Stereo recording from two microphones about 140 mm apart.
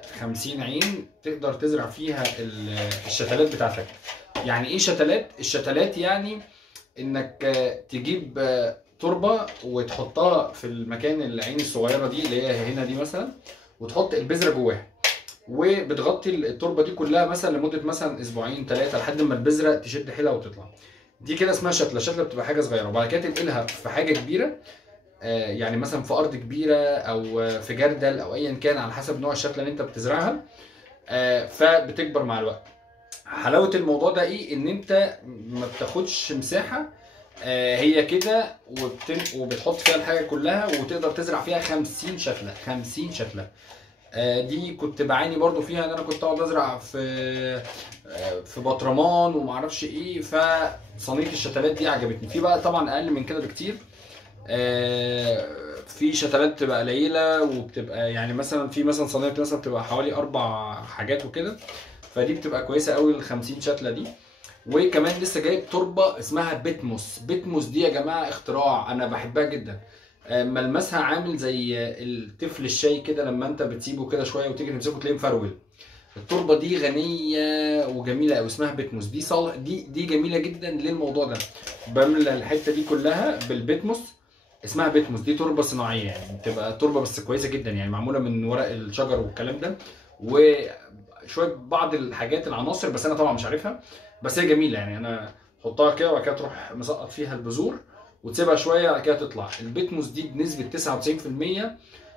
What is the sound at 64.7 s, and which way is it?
Speech, 5° right (ahead or behind).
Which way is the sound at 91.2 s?
10° right (ahead or behind).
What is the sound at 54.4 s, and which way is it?
Speech, centre (ahead or behind).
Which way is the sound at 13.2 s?
5° right (ahead or behind).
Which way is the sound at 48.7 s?
5° right (ahead or behind).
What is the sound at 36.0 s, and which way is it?
Speech, 5° right (ahead or behind).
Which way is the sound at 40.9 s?
5° right (ahead or behind).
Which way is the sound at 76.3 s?
5° right (ahead or behind).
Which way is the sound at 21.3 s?
5° right (ahead or behind).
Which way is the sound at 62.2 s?
5° right (ahead or behind).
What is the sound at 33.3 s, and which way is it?
Speech, 5° right (ahead or behind).